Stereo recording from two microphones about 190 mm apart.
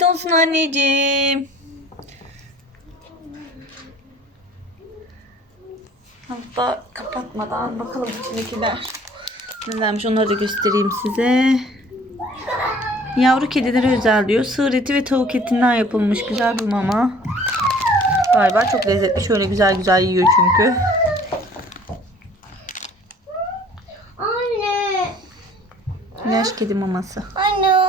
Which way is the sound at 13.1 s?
Centre (ahead or behind).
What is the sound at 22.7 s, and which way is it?
Single-lens reflex camera, 40° left (ahead or behind).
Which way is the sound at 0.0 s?
35° right (ahead or behind).